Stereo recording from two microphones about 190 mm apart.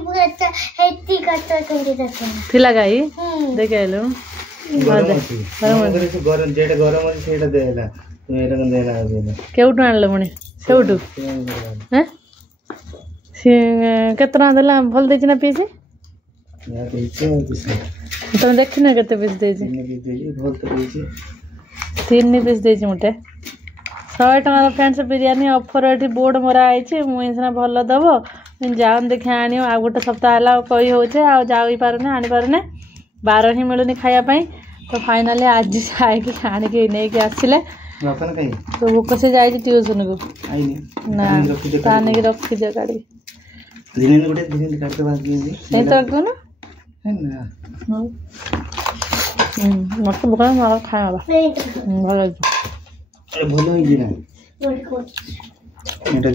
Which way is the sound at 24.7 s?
10° right (ahead or behind).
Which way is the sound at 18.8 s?
20° right (ahead or behind).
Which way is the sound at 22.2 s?
10° right (ahead or behind).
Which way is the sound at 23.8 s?
10° right (ahead or behind).